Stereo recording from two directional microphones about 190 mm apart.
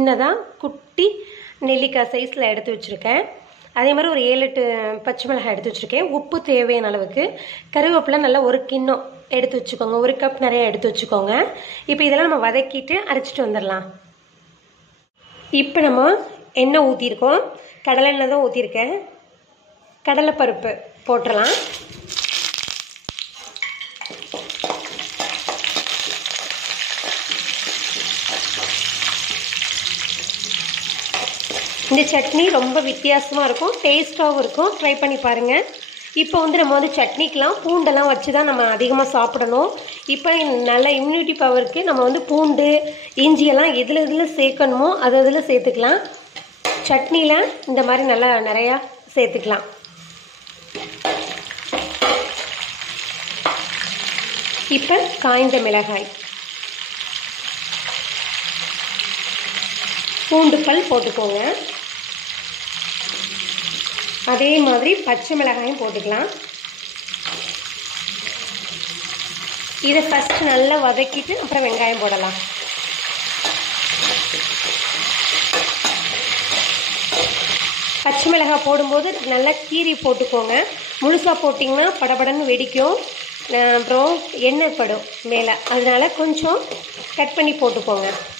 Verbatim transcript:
சின்னதாக குட்டி நெல்லிக்காய் சைஸில் எடுத்து வச்சுருக்கேன். அதே மாதிரி ஒரு ஏழு எட்டு பச்சை மிளகாய் எடுத்து வச்சுருக்கேன். உப்பு தேவையான அளவுக்கு, கருவேப்பிலை நல்லா ஒரு கிண்ணம் எடுத்து வச்சுக்கோங்க, ஒரு கப் நிறைய எடுத்து வச்சுக்கோங்க. இப்போ இதெல்லாம் நம்ம வதக்கிட்டு அரைச்சிட்டு வந்துடலாம். இப்போ நம்ம எண்ணெய் ஊற்றிருக்கோம், கடலை எண்ணெய் தான் ஊற்றிருக்கேன். கடலைப்பருப்பு போட்டுடலாம். இந்த சட்னி ரொம்ப வித்தியாசமாக இருக்கும், டேஸ்ட்டாகவும் இருக்கும், ட்ரை பண்ணி பாருங்கள். இப்போ வந்து நம்ம வந்து சட்னிக்கெலாம் பூண்டெல்லாம் வச்சு தான் நம்ம அதிகமாக சாப்பிடணும். இப்போ நல்ல இம்யூனிட்டி பவருக்கு நம்ம வந்து பூண்டு இஞ்சியெல்லாம் எதில் எதில் சேர்க்கணுமோ அது அதில் சேர்த்துக்கலாம். சட்னியில் இந்த மாதிரி நல்லா நிறையா சேர்த்துக்கலாம். இப்போ காய்ந்த மிளகாய், பூண்டுக்கல் போட்டுக்கோங்க. அதே மாதிரி பச்சை மிளகாயும் போட்டுக்கலாம். இதை ஃபஸ்ட்டு நல்லா வதக்கிட்டு அப்புறம் வெங்காயம் போடலாம். பச்சை மிளகாய் போடும்போது நல்லா கீரி போட்டுக்கோங்க. முழுசாக போட்டிங்கன்னா படபடன்னு வெடிக்கும், அப்புறம் எண்ணெய் படும் மேலே, அதனால் கொஞ்சம் கட் பண்ணி போட்டுக்கோங்க.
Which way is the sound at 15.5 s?
35° left (ahead or behind).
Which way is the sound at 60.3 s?
15° left (ahead or behind).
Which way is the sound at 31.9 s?
20° left (ahead or behind).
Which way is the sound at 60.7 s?
35° left (ahead or behind).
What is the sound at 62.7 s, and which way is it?
Water tap, centre (ahead or behind).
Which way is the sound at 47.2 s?
35° left (ahead or behind).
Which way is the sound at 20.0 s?
35° left (ahead or behind).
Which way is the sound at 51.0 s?
Centre (ahead or behind).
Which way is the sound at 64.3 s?
45° left (ahead or behind).